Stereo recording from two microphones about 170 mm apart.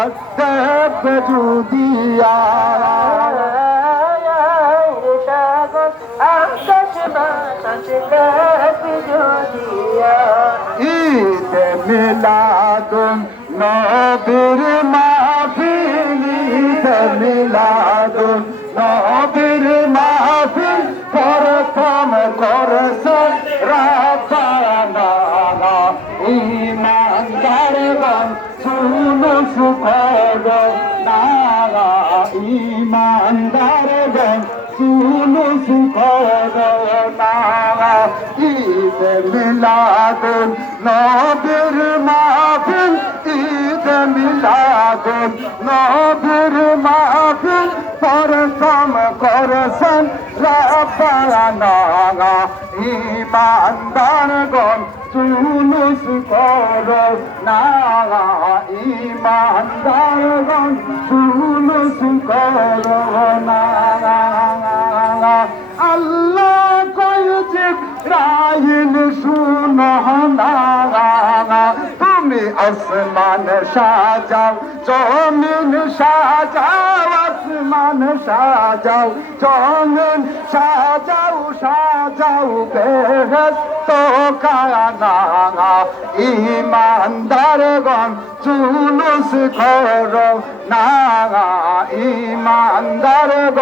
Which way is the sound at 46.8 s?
10° left (ahead or behind).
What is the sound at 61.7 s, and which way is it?
Speech, 15° left (ahead or behind).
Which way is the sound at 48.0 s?
25° left (ahead or behind).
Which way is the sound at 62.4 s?
35° left (ahead or behind).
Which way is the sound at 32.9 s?
45° left (ahead or behind).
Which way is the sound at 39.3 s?
20° right (ahead or behind).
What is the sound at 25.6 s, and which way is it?
Music, 35° left (ahead or behind).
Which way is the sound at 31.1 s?
40° left (ahead or behind).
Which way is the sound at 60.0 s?
35° left (ahead or behind).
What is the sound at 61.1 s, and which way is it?
Music, 30° left (ahead or behind).